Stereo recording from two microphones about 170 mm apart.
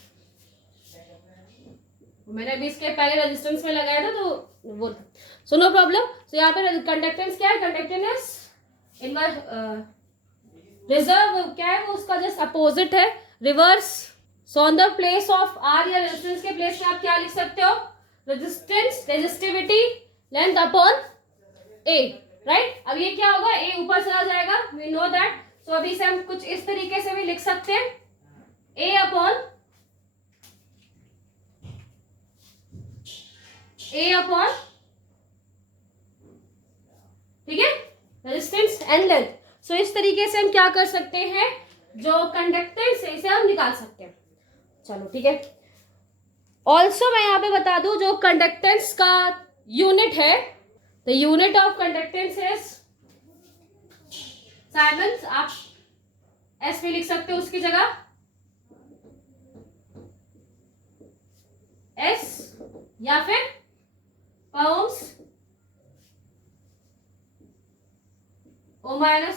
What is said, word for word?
मैंने अभी इसके पहले रेजिस्टेंस में लगाया था तो वो था, सो नो प्रॉब्लम। सो यहाँ पे कंडक्टेंस क्या है, कंडक्टेंस इनवर्स रिजर्व क्या है, वो उसका जस्ट अपोजिट है, reverse. So on the place of are या रेजिस्टेंस के प्लेस में आप क्या लिख सकते हो, रेजिस्टेंस रेजिस्टिविटी लेंथ अपॉन ए, राइट। अब ये क्या होगा, ए ऊपर चला जाएगा, वी नो दैट। सो अभी से हम कुछ इस तरीके से भी लिख सकते हैं, ए अपॉन ए अपॉन, ठीक है, रेजिस्टेंस एंड लेंथ। सो इस तरीके से हम क्या कर सकते हैं, जो कंडक्टेंस है इसे हम निकाल सकते हैं। चलो ठीक है। ऑल्सो मैं यहाँ पे बता दूं, जो कंडक्टेंस का यूनिट है, the unit of conductance is Simons, आप एस पे लिख सकते हो उसकी जगह एस, या फिर ओम्स, ओ माइनस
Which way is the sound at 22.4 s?
25° left (ahead or behind).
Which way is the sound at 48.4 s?
25° left (ahead or behind).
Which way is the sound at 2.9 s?
35° left (ahead or behind).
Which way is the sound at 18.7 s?
25° left (ahead or behind).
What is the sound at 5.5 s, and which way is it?
A woman's voice, 30° left (ahead or behind).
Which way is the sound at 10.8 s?
30° left (ahead or behind).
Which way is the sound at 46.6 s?
Centre (ahead or behind).